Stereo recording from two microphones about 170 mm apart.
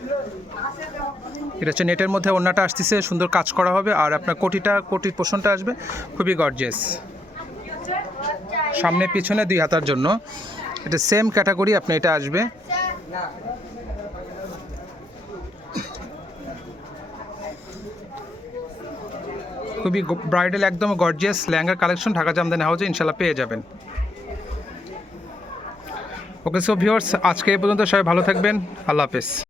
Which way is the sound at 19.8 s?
Centre (ahead or behind).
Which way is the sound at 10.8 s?
20° right (ahead or behind).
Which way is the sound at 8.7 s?
10° right (ahead or behind).